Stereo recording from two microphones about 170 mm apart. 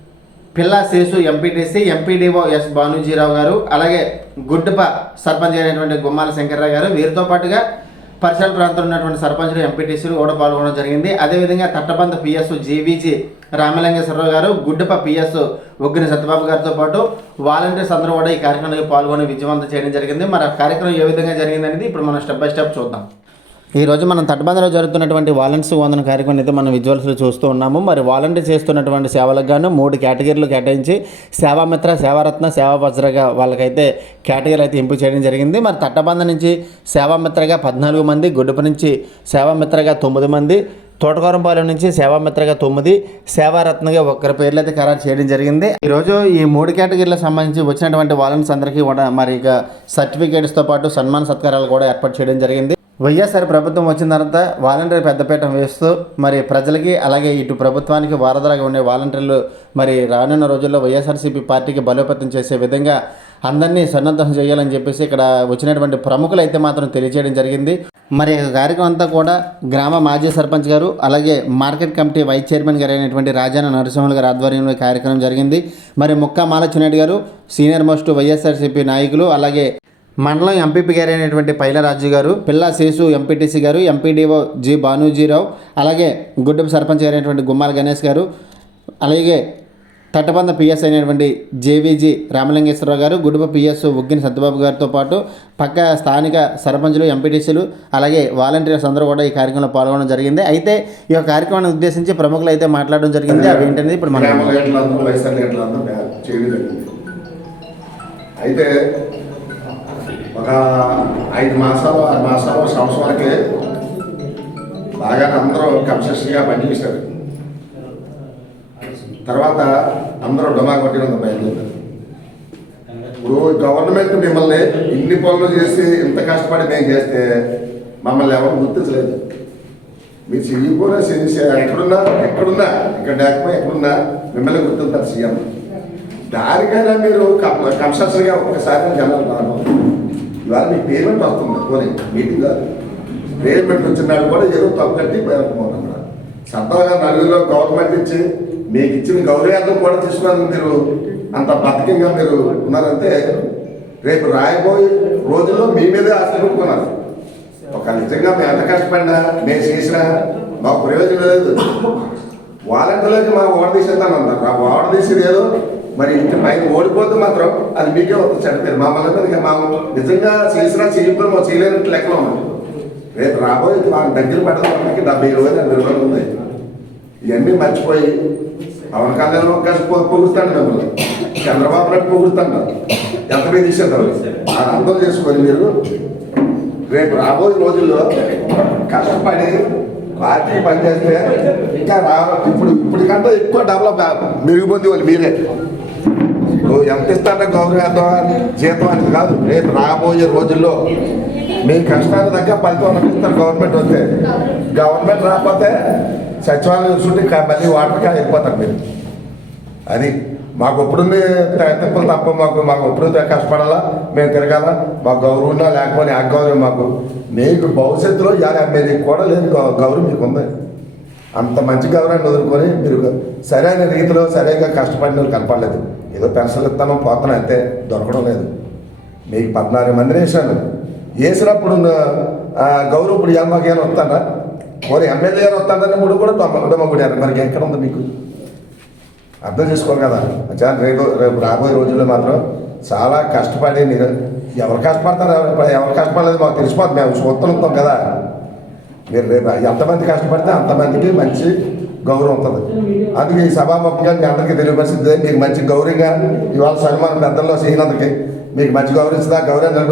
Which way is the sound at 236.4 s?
15° left (ahead or behind).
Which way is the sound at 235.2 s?
15° left (ahead or behind).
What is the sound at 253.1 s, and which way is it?
A man's voice, 15° left (ahead or behind).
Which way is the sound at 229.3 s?
15° left (ahead or behind).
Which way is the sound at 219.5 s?
15° left (ahead or behind).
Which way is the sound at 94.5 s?
35° right (ahead or behind).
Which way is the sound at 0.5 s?
5° left (ahead or behind).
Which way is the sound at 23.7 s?
30° right (ahead or behind).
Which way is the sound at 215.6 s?
10° left (ahead or behind).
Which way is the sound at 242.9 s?
20° left (ahead or behind).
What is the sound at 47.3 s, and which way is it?
Speech, 30° right (ahead or behind).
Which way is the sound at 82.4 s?
30° right (ahead or behind).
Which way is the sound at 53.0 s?
20° right (ahead or behind).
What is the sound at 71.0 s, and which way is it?
Speech, 25° right (ahead or behind).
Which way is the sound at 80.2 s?
15° right (ahead or behind).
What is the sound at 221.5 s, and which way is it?
A man's voice, 20° left (ahead or behind).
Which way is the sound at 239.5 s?
15° left (ahead or behind).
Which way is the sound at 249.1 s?
15° left (ahead or behind).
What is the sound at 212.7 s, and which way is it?
A man's voice, 10° left (ahead or behind).